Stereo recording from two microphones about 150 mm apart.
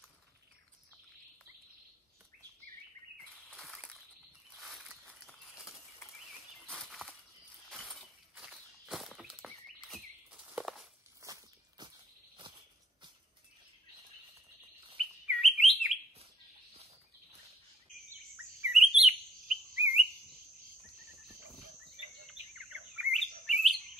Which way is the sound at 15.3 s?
Centre (ahead or behind).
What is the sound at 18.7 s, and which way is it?
Chirp, 5° right (ahead or behind).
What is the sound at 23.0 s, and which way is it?
Bird vocalization, centre (ahead or behind).